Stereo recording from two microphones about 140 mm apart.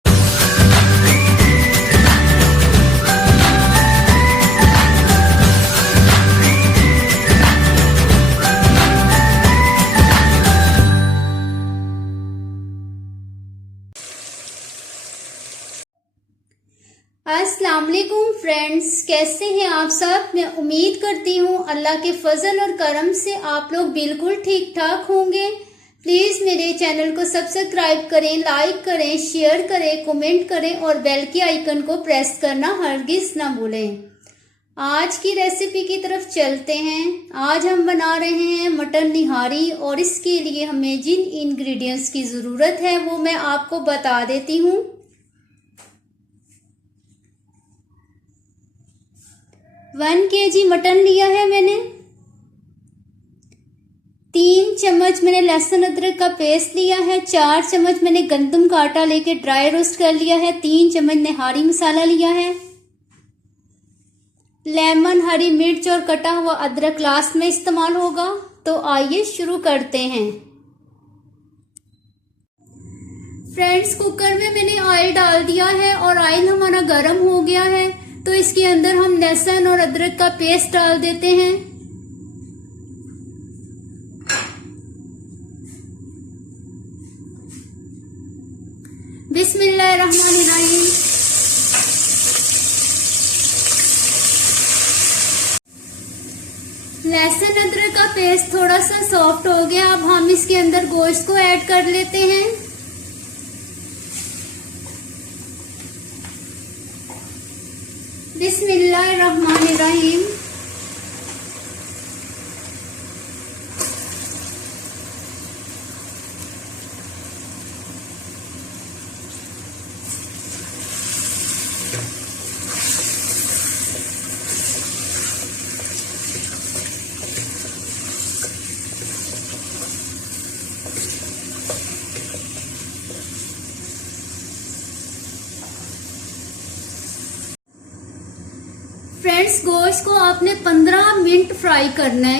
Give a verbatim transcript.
अस्सलाम वालेकुम फ्रेंड्स, कैसे हैं आप सब। मैं उम्मीद करती हूँ अल्लाह के फजल और करम से आप लोग बिल्कुल ठीक ठाक होंगे। प्लीज़ मेरे चैनल को सब्सक्राइब करें, लाइक करें, शेयर करें, कमेंट करें और बेल के आइकन को प्रेस करना हरगिज़ ना भूलें। आज की रेसिपी की तरफ चलते हैं। आज हम बना रहे हैं मटन निहारी और इसके लिए हमें जिन इंग्रेडिएंट्स की ज़रूरत है वो मैं आपको बता देती हूँ। वन के जी मटन लिया है मैंने। तीन चम्मच मैंने लहसुन अदरक का पेस्ट लिया है। चार चम्मच मैंने गंदम का आटा लेके ड्राई रोस्ट कर लिया है। तीन चम्मच निहारी मसाला लिया है। लेमन, हरी मिर्च और कटा हुआ अदरक लास्ट में इस्तेमाल होगा। तो आइए शुरू करते हैं। फ्रेंड्स, कुकर में मैंने ऑयल डाल दिया है और ऑयल हमारा गर्म हो गया है तो इसके अंदर हम लहसुन और अदरक का पेस्ट डाल देते हैं। बिस्मिल्लाहिर्रहमानिर्रहीम। लहसुन अदरक का पेस्ट थोड़ा सा सॉफ्ट हो गया। अब हम इसके अंदर गोश्त को ऐड कर लेते हैं। बिस्मिल्लाहिर्रहमानिर्रहीम। फ्रेंड्स, गोश्त को आपने पंद्रह मिनट फ्राई करना है।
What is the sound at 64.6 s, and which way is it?
Speech, centre (ahead or behind).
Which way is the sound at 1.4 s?
Centre (ahead or behind).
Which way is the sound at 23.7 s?
Centre (ahead or behind).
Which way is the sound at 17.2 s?
Centre (ahead or behind).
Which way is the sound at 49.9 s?
Centre (ahead or behind).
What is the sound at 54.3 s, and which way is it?
Speech, centre (ahead or behind).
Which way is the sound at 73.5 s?
90° left.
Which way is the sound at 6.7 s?
Centre (ahead or behind).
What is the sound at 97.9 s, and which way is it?
A woman's voice, 90° left.